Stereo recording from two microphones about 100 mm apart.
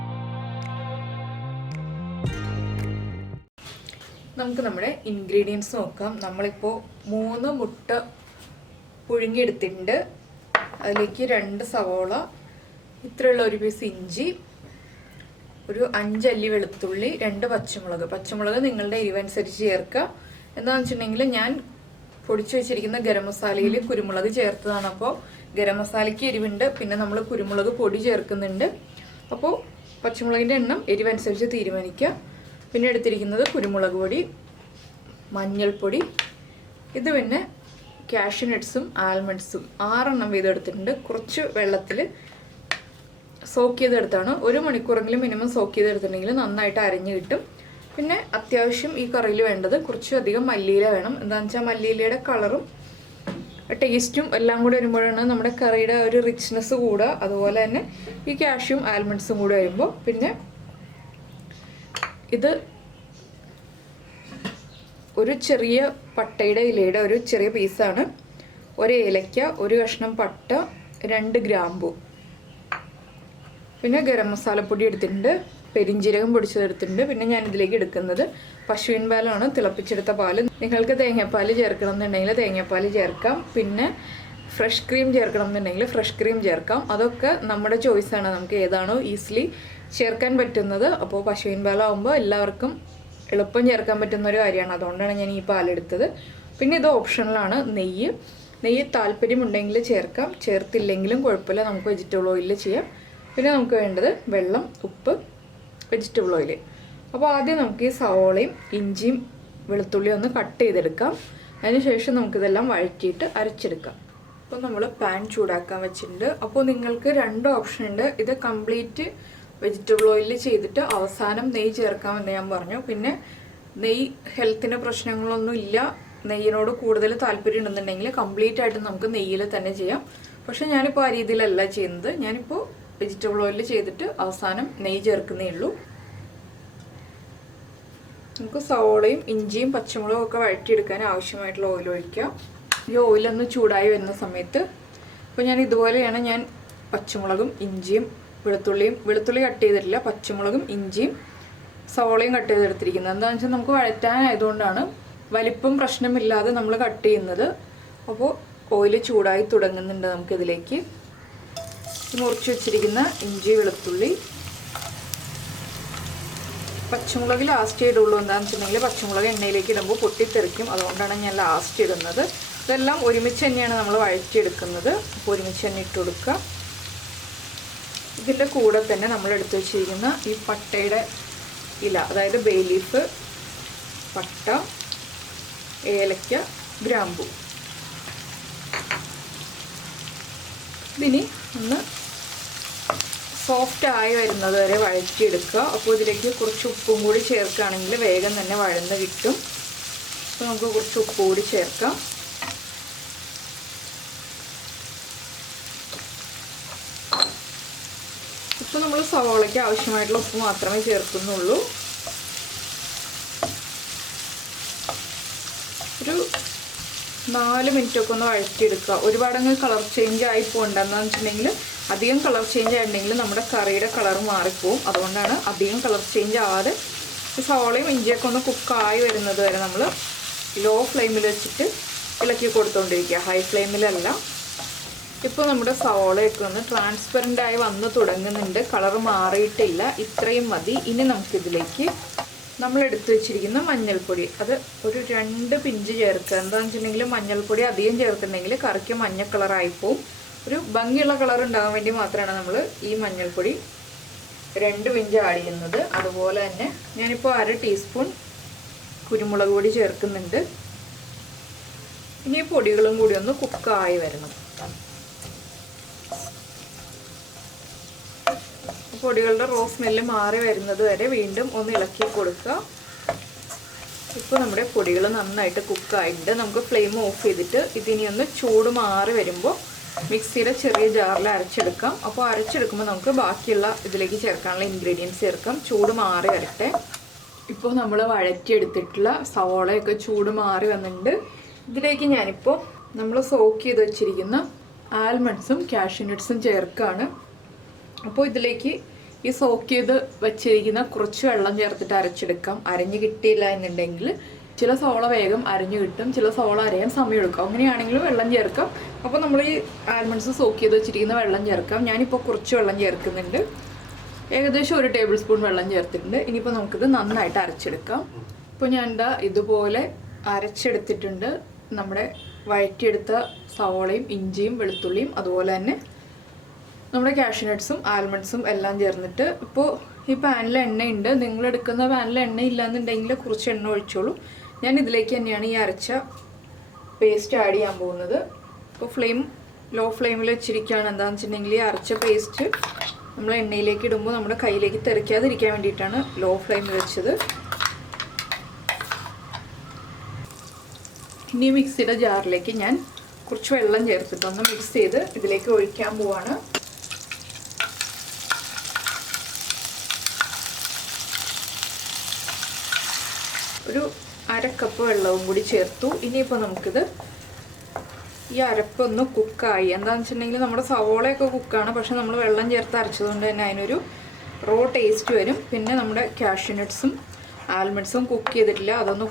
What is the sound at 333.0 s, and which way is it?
Speech, 30° left (ahead or behind).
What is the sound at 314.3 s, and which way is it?
Speech, 40° left (ahead or behind).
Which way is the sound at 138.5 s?
20° left (ahead or behind).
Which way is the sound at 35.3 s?
35° left (ahead or behind).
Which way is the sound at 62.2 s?
45° left (ahead or behind).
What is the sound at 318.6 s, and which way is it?
A woman's voice, 45° left (ahead or behind).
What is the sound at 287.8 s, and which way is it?
A woman's voice, 45° left (ahead or behind).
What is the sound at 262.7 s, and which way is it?
Speech, 40° left (ahead or behind).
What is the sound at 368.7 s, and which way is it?
A woman's voice, 20° left (ahead or behind).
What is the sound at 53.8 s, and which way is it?
A woman's voice, 40° left (ahead or behind).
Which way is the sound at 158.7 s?
20° left (ahead or behind).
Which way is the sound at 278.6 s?
35° left (ahead or behind).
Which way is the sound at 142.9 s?
35° left (ahead or behind).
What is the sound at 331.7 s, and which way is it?
A woman's voice, 55° left (ahead or behind).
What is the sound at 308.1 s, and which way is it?
A woman's voice, 50° left (ahead or behind).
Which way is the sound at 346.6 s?
25° left (ahead or behind).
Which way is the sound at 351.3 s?
40° left (ahead or behind).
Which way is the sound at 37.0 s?
30° left (ahead or behind).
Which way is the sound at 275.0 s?
35° left (ahead or behind).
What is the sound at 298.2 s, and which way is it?
A woman's voice, 35° left (ahead or behind).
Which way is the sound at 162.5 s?
30° left (ahead or behind).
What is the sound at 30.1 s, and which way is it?
A woman's voice, 45° left (ahead or behind).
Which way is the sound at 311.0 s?
55° left (ahead or behind).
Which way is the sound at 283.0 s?
25° left (ahead or behind).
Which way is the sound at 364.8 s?
40° left (ahead or behind).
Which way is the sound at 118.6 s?
30° left (ahead or behind).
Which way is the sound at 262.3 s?
25° left (ahead or behind).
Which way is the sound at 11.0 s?
30° left (ahead or behind).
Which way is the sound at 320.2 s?
35° left (ahead or behind).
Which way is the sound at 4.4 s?
35° left (ahead or behind).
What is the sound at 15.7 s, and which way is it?
A woman's voice, 25° left (ahead or behind).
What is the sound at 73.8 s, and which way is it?
A woman's voice, 40° left (ahead or behind).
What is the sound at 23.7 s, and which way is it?
A woman's voice, 25° left (ahead or behind).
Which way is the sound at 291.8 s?
20° left (ahead or behind).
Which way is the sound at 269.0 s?
35° left (ahead or behind).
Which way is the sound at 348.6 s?
25° left (ahead or behind).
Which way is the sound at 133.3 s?
35° left (ahead or behind).